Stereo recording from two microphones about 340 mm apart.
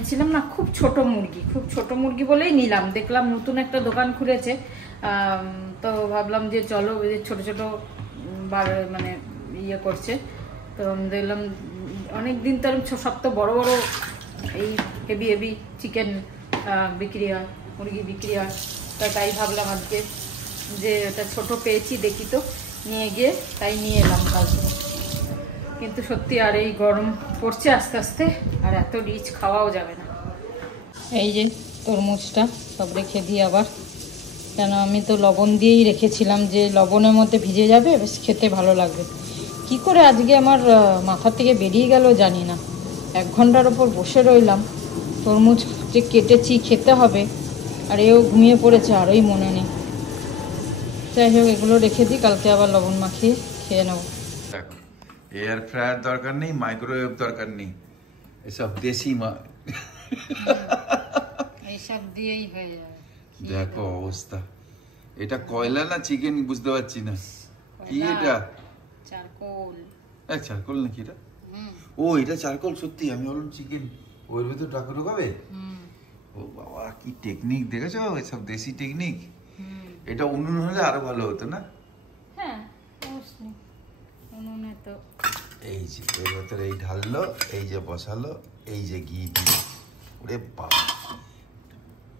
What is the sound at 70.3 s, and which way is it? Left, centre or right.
Cutlery, centre.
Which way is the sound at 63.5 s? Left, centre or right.
Centre.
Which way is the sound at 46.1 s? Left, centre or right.
Centre.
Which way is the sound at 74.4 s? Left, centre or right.
Centre.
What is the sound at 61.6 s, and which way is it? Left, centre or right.
A woman's voice, right.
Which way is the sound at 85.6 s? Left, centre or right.
Centre.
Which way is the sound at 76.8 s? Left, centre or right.
Centre.